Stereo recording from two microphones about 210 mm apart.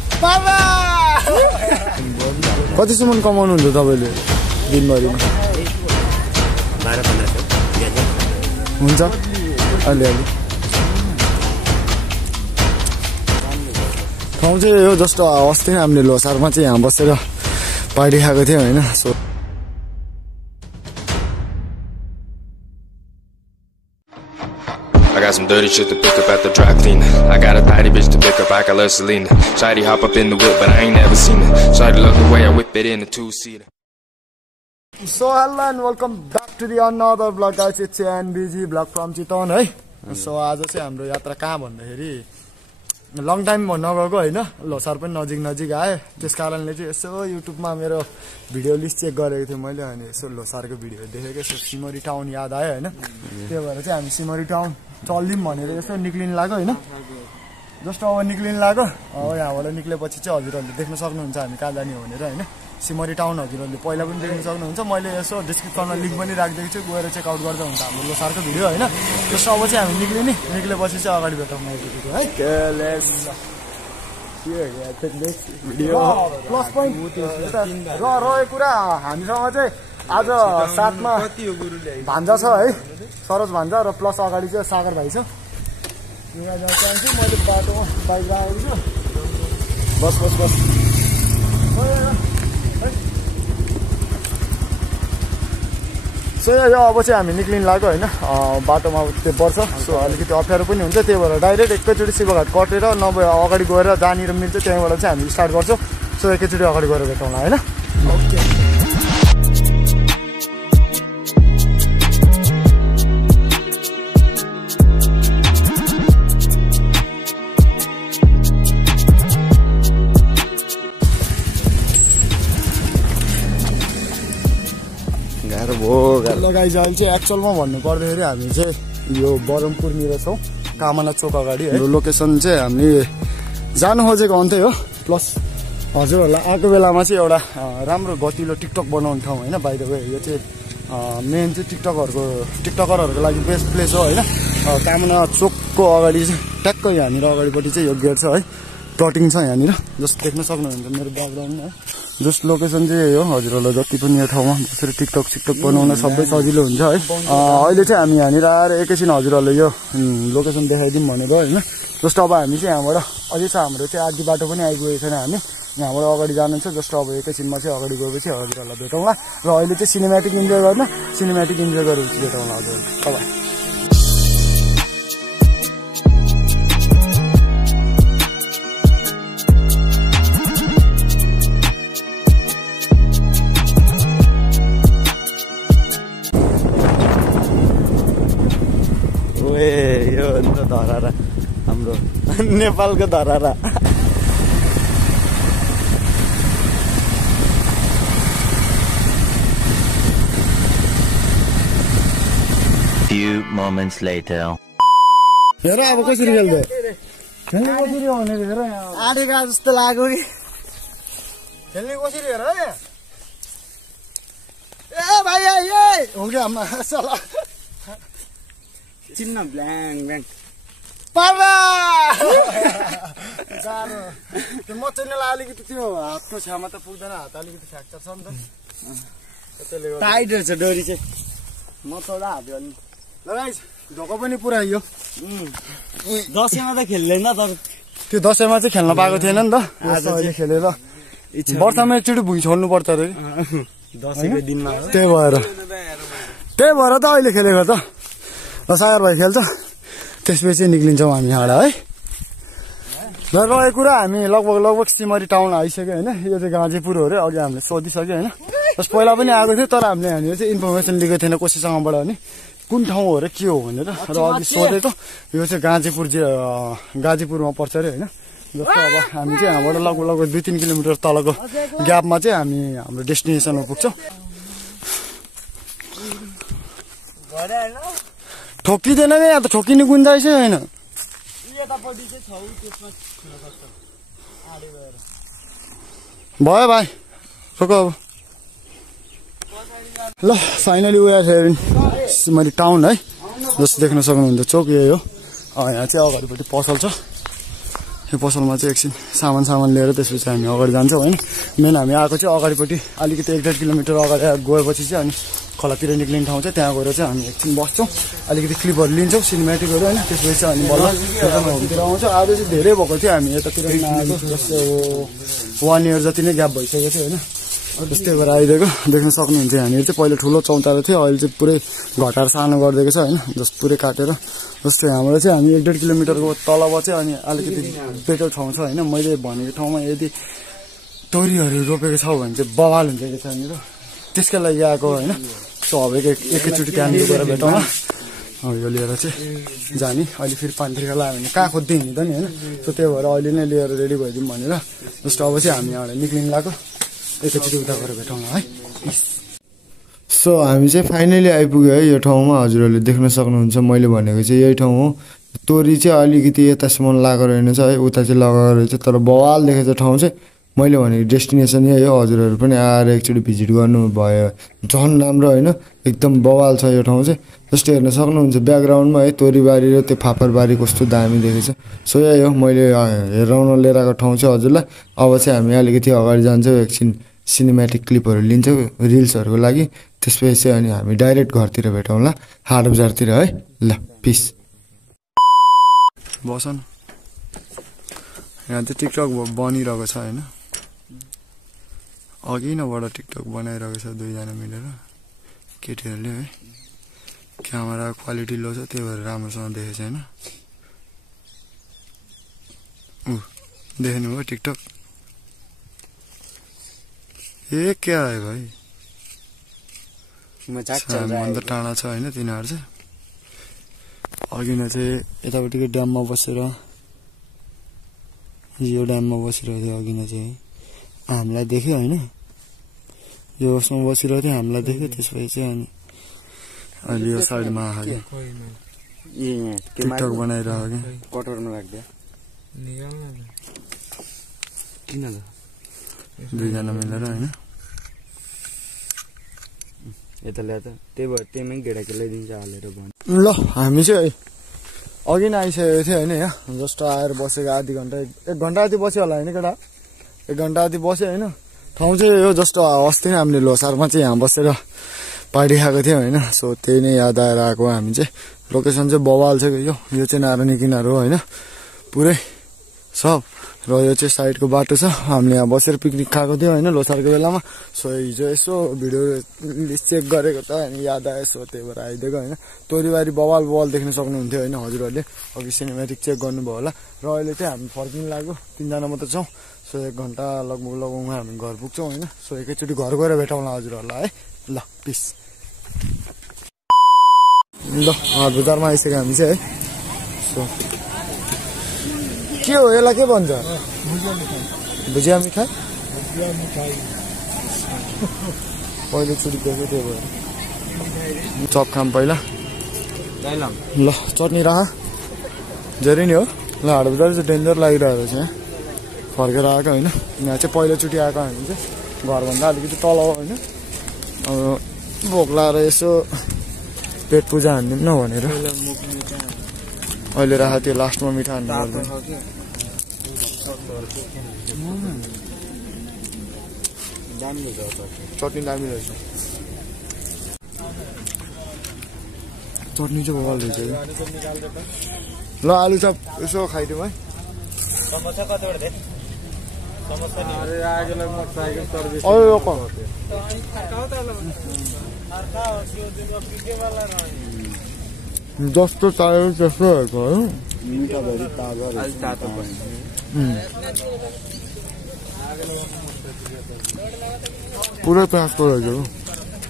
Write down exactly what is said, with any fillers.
कतिसम्म कमाउनुहुन्छ तपाईँले दिनभरिमा? बाह्र पन्ध्र सौ हुन्छ अलिअलि। ठाउँ चाहिँ यो जस्ट अस्ति नै हामीले लोसारमा चाहिँ यहाँ बसेर पार्टी खाएको थियौँ होइन। सो I got some dirty shit to pick up at the dry cleaner. I got a tidy bitch to pick up, I got love Selena. Shawty hop up in the whip, but I ain't never seen her. Shawty love the way I whip it in a two-seater. So hello and welcome back to the another vlog guys. It's N B G vlog from Chiton है। So आज चाहिँ हाम्रो यात्रा कहाँ भन्दाखेरि long time भन्न गएको होइन, लोसार पनि नजिक नजिक आयो। त्यस कारणले चाहिँ यसो युट्युबमा मेरो भिडियो लिस्ट चेक गरेको थिएँ मैले, अनि यसो लोसारको भिडियो देखेको यसो सिमरी टाउन याद आयो होइन। त्यही भएर चाहिँ हामी सिमरी टाउन चल्दिउँ भनेर यसो निक्लिनु लाग्यो होइन। जस्ट अब निक्लिनु लाग्यो, अब यहाँबाट निक्लेपछि चाहिँ हजुरहरूले देख्न सक्नुहुन्छ हामी कहाँ जाने हो भनेर होइन। सिमरी टाउन हजुरहरूले पहिला पनि देख्न सक्नुहुन्छ, मैले यसो डिस्क्रिप्सनमा लिङ्क पनि राखिदिएको छु, गएर चेकआउट गर्दा हुन्छ हाम्रो लोसारको भिडियो होइन। जस्ट अब चाहिँ हामी निक्लिने, निक्लेपछि चाहिँ अगाडि भेटौँ है। प्लस पोइन्ट र रहेको कुरा हामीसँग चाहिँ आज साथमा भान्जा छ है, सरोज भान्जा, र प्लस अगाडि चाहिँ सागर भाइ छ। चाहन्छु मैले बाटोमा बाइक राखेको छु। बस बस बस सो यो अब चाहिँ हामी निक्लिनु लाग्यो होइन। बाटोमा त्यो पर्छ, सो अलिकति अप्ठ्यारो पनि हुन्छ, त्यही भएर डाइरेक्ट एकैचोटि शिवघाट कटेर नभए अगाडि गएर जहाँनिर मिल्छ त्यहीँबाट चाहिँ हामी स्टार्ट गर्छौँ। सो एकैचोटि अगाडि गएर भेटौँला होइन। ओके ल गाइज, अहिले चाहिँ एक्चुअलमा भन्नु पर्दाखेरि हामी चाहिँ यो बरमपुरनिर छौँ, कामना चोक अगाडि है। लोकेसन चाहिँ हामी जानु खोजेको अन्त्य हो। प्लस हजुरहरूलाई आएको बेलामा चाहिँ एउटा राम्रो गतिलो टिकटक बनाउने ठाउँ होइन। बाइ द वे यो चाहिँ मेन चाहिँ टिकटकहरूको टिकटकरहरूको लागि बेस्ट प्लेस हो होइन। कामना चोकको अगाडि चाहिँ ट्याक्क यहाँनिर अगाडिपट्टि चाहिँ यो गेट छ है, प्लटिङ छ यहाँनिर, जस्ट देख्न सक्नुहुन्छ मेरो ब्याकग्राउन्डमा है। जस्ट लोकेसन चाहिँ यही हो, हजुरहरूलाई जति पनि यो ठाउँमा बसेर टिकटक सिकटक बनाउन सबै सजिलो हुन्छ है। अहिले चाहिँ हामी यहाँनिर आएर एकैछिन हजुरहरूलाई यो लोकेसन देखाइदिउँ भनेको होइन। जस्ट अब हामी चाहिँ यहाँबाट अझै छ, हाम्रो चाहिँ आधी बाटो पनि आइपुगेको छैन, हामी यहाँबाट अगाडि जानुहुन्छ। जस्ट अब एकैछिनमा चाहिँ अगाडि गएपछि हजुरहरूलाई भेटौँला, र अहिले चाहिँ सिनेमेटिक इन्जोय गर्न सिनेमेटिक इन्जोय गरेपछि भेटौँला हजुरहरू तपाईँ। यो धरारा हाम्रो नेपालको धरारा। Few moments later. हेर अब कसरी खेल्दै खेल्ने कसरी हो भनेर हेर, आडेगा जस्तो लाग्यो कि खेल्ने कसरी हेर है। ए भाइ आइए हो गया माशाल्लाह, चिन्न ब्ल्याङ ब्ल्याङ पारा गाह्रो त्यो मचैनलाई अलिकति त्यो हातको छेउमा त पुग्दैन, हात अलिकति फ्र्याक्चर छ नि त, त्यसले गर्दा टाइट रहेछ डोरी चाहिँ मचौडा हाल्यो नि। ल गाइस धोको पनि पुऱ्याइयो, दसैँमा त खेल्दैन तर त्यो दसैँमा चाहिँ खेल्न पाएको थिएन नि त, आज अहिले खेलेर वर्षमा एकचोटि भुइँ छोड्नु पर्छ अरे दसैँको दिनमा, त्यही भएर त्यही भएर त अहिले खेलेको त। सागर भाइ खेल्छ, त्यसपछि निक्लिन्छौँ हामी यहाँबाट है। र रहेको कुरा हामी लगभग लगभग सिमरी टाउन आइसक्यो होइन। यो चाहिँ गाजीपुर हो अरे, अघि हामीले सोधिसक्यो होइन। जस पहिला पनि आएको थियो, तर हामीले यहाँनिर चाहिँ इन्फर्मेसन लिएको थिएन कसैसँगबाट नि कुन ठाउँ हो र के हो भनेर, र अघि सोधेको यो चाहिँ गाजीपुर गाजीपुरमा पर्छ अरे होइन। जस्तो अब हामी चाहिँ यहाँबाट लगभग लगभग दुई तिन किलोमिटर तलको ग्यापमा चाहिँ हामी हाम्रो डेस्टिनेसनमा पुग्छौँ। ठोकिँदैन क्या, यहाँ त ठोकिने गुन्जाइसै होइन। भयो भाइ सको अब ल finally we are here in मैले टाउन है जस्तो देख्न सक्नुहुन्छ चौक यही हो यहाँ चाहिँ अगाडिपट्टि पसल छ यो पसलमा चाहिँ एकछिन सामान सामान लिएर त्यसपछि हामी अगाडि जान्छौँ होइन मेन हामी आएको चाहिँ अगाडिपट्टि अलिकति एक डेढ किलोमिटर अगाडि गएपछि चाहिँ अनि खोलातिर निक्लिने ठाउँ चाहिँ त्यहाँ गएर चाहिँ हामी एकछिन बस्छौँ अलिकति क्लिपहरू लिन्छौँ सिनेमेटिकहरू होइन त्यसपछि चाहिँ हामी बल्ल होमतिर आउँछौँ आज चाहिँ धेरै भएको थियो हामी यतातिर नआएको जस्तो वान इयर जति नै ग्याप भइसकेको थियो होइन त्यस्तै भएर आइदिएको देख्न सक्नुहुन्छ यहाँनिर चाहिँ पहिला ठुलो चौतारा थियो अहिले चाहिँ पुरै घटाएर सानो गरिदिएको छ होइन जस्ट पुरै काटेर जस्तो यहाँबाट चाहिँ हामी एक डेढ किलोमिटरको तलब चाहिँ अनि अलिकति बेटर ठाउँ छ होइन मैले भनेको ठाउँमा यदि तोरीहरू रोपेको छ भने चाहिँ बवाल हुन्छ कि त्यहाँनिर त्यसकै लागि आएको होइन सो अब एक एकैचोटि त्यहाँनिर गएर भेटौँ अब यो लिएर चाहिँ जाने अहिले फेरि पानीतिर लगायो भने कहाँ खोज्दै हिँड्यो त नि होइन सो त्यही भएर अहिले नै लिएर रेडी भइदिउँ भनेर जस्तो अब चाहिँ हामी यहाँबाट निक्लिनु लगाएको एकैचोटि उता गएर भेटौँ है सो हामी चाहिँ फाइनली आइपुग्यो है यो ठाउँमा हजुरहरूले देख्न सक्नुहुन्छ मैले भनेको चाहिँ यही ठाउँ हो तोरी चाहिँ अलिकति यतासम्म लगाएको रहेनछ है उता चाहिँ लगाएको रहेछ तर बवाल देखेको ठाउँ चाहिँ मैले भनेको डेस्टिनेसन यही हो हजुरहरू पनि आएर एकचोटि भिजिट गर्नु भयो झन् राम्रो होइन एकदम बवाल छ यो ठाउँ चाहिँ जस्तो हेर्न सक्नुहुन्छ ब्याकग्राउन्डमा है तोरीबारी र त्यो फापरबारी कस्तो दामी देखेको छ सो यही हो मैले हेराउन लिएर आएको ठाउँ चाहिँ हजुरलाई अब चाहिँ हामी अलिकति अगाडि जान्छौँ एकछिन सिनेमेटिक क्लिपहरू लिन्छौँ रिल्सहरूको लागि त्यसपछि अनि हामी डाइरेक्ट घरतिर भेटौँला हाट बजारतिर है ल पिस बसन यहाँ चाहिँ टिकटक बनिरहेको छ होइन अघि नबाट टिकटक बनाइरहेको छ दुईजना मिलेर केटीहरूले है क्यामेरा क्वालिटी लो छ त्यही भएर राम्रोसँग देखेको छैन ऊ देख्नु भयो टिकटक ए क्या है भाइ भन्दा टाढा छ होइन तिनीहरू चाहिँ अघि न चाहिँ यतापट्टिको ड्याममा बसेर यो ड्याममा बसिरहेको थियो अघि न चाहिँ हामीलाई देख्यो होइन यो उसमा बसिरहेको थियो हामीलाई देख्यो त्यसपछि चाहिँ अनि अहिले यो साइडमा आयो टिकटक बनाइरहेको क्या कटरमा राख्दियो किन दुईजना मिलेर होइन यता ल्याएर त्यही भएर त्यहीमै गेडाके ल्याइदिन्छ हालेर भन् ल हामी चाहिँ अघि नै आइसकेको थियो होइन यहाँ जस्ट आएर बसेको आधी घन्टा एक घन्टा जति बस्यो होला होइन केटा एक घन्टा जति बस्यो होइन ठाउँ चाहिँ यो जस्तो अस्ति नै हामीले लोसारमा चाहिँ यहाँ बसेर पार्टी खाएको थियो होइन सो त्यही नै याद आएर आएको हामी चाहिँ लोकेसन चाहिँ बवाल छ यो यो चाहिँ नारायणी किनार हो होइन पुरै सब र यो चाहिँ साइडको बाटो छ हामीले यहाँ बसेर पिकनिक खाएको थियो होइन लोसारको बेलामा सो हिजो यसो भिडियो चेक गरेको त अनि याद आयो सो त्यही भएर आइदिएको होइन तोरीबारी बवाल बवाल देख्न सक्नुहुन्थ्यो होइन हजुरहरूले अघि सिनेमेटिक चेक गर्नुभयो होला र अहिले चाहिँ हामी फर्किनु लाग्यो तिनजना मात्र छौँ सो एक घन्टा लगभग लगभग हामी घर पुग्छौँ होइन सो एकैचोटि घर गएर भेटौँला हजुरहरूलाई है ल पिस ल हाट बजारमा आइसक्यो हामी चाहिँ है सो के हो यसलाई के भन्छ भुजिया मिठाई पहिलोचोटि देखेको त्यो भयो चप खाम पहिला ल चटनी राख जेरी नै हो ल हाट बजार चाहिँ डेन्जर लागिरहेको छ यहाँ फर्केर आएको होइन यहाँ चाहिँ पहिलोचोटि आएको हामी चाहिँ घरभन्दा अलिकति तल हो होइन अब भोक लाएर यसो पेट पूजा हानिदिउँ न भनेर अहिले राख त्यो लास्टमा मिठा हान्नु पर्दैन चटनी दामी रहेछ चटनी चाहिँ बवाल रहेछ ल आलु चप यसो खाइदिउँ है जस्तो चाहियो त्यस्तो हेर्छ है पुरै प्याजको रहेछ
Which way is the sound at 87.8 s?
35° left (ahead or behind).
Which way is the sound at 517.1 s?
10° left (ahead or behind).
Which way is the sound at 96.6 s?
Centre (ahead or behind).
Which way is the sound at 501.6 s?
Centre (ahead or behind).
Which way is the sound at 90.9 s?
50° left (ahead or behind).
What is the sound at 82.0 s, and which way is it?
Speech, 20° right (ahead or behind).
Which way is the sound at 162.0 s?
5° right (ahead or behind).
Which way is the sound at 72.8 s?
10° right (ahead or behind).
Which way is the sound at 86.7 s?
15° left (ahead or behind).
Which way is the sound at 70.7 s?
Centre (ahead or behind).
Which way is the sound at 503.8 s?
25° left (ahead or behind).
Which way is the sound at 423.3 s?
35° left (ahead or behind).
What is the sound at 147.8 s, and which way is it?
Speech, 10° right (ahead or behind).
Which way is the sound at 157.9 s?
20° left (ahead or behind).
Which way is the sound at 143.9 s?
30° left (ahead or behind).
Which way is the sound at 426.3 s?
Centre (ahead or behind).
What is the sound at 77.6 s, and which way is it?
Speech, 10° right (ahead or behind).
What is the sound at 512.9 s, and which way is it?
Speech, 5° right (ahead or behind).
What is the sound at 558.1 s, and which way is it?
Speech, 35° left (ahead or behind).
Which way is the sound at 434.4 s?
50° right (ahead or behind).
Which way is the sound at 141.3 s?
Centre (ahead or behind).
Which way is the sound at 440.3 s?
40° right (ahead or behind).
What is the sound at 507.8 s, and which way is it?
Speech, 15° left (ahead or behind).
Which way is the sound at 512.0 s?
10° right (ahead or behind).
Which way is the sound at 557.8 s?
15° left (ahead or behind).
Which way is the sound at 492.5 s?
15° right (ahead or behind).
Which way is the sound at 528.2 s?
Centre (ahead or behind).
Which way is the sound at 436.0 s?
10° right (ahead or behind).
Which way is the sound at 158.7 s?
5° left (ahead or behind).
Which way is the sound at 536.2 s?
Centre (ahead or behind).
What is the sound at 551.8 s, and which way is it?
Speech, 10° right (ahead or behind).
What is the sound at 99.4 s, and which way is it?
Speech, 5° left (ahead or behind).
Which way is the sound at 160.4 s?
35° left (ahead or behind).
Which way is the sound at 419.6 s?
35° left (ahead or behind).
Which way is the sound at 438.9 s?
45° right (ahead or behind).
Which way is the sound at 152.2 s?
25° right (ahead or behind).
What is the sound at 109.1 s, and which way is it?
Music, centre (ahead or behind).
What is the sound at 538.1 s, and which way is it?
Speech, 40° left (ahead or behind).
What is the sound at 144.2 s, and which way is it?
Speech, 50° left (ahead or behind).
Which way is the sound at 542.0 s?
5° left (ahead or behind).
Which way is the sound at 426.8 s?
10° right (ahead or behind).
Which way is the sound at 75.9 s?
15° left (ahead or behind).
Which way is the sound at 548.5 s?
20° left (ahead or behind).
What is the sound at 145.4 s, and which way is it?
Speech, 5° right (ahead or behind).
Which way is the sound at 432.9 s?
50° right (ahead or behind).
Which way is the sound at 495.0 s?
Centre (ahead or behind).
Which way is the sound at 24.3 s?
Centre (ahead or behind).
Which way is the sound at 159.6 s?
15° right (ahead or behind).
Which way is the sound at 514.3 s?
5° right (ahead or behind).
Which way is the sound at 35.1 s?
Centre (ahead or behind).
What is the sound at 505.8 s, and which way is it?
A man's voice, centre (ahead or behind).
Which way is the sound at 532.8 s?
25° left (ahead or behind).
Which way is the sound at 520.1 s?
5° left (ahead or behind).